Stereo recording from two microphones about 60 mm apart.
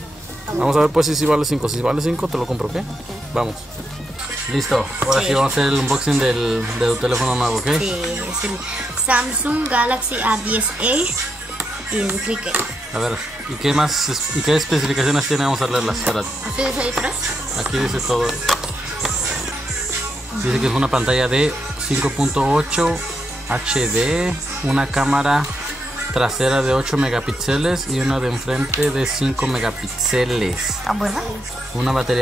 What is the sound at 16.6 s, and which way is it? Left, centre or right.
Speech, centre.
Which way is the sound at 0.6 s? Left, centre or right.
Centre.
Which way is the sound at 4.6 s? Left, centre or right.
Centre.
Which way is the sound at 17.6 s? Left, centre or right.
Centre.